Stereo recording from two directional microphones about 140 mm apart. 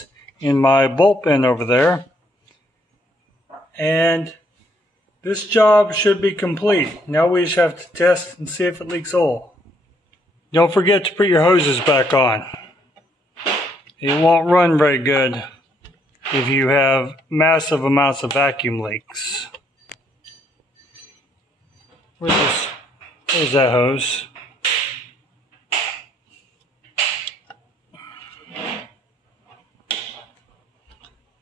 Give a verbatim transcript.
in my bolt bin over there. And this job should be complete. Now we just have to test and see if it leaks oil. Don't forget to put your hoses back on. It won't run very good if you have massive amounts of vacuum leaks. Where's this? Where's that hose?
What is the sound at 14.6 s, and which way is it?
Speech, 20° left (ahead or behind).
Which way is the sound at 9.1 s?
25° left (ahead or behind).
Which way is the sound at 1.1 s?
15° left (ahead or behind).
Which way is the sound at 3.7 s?
20° left (ahead or behind).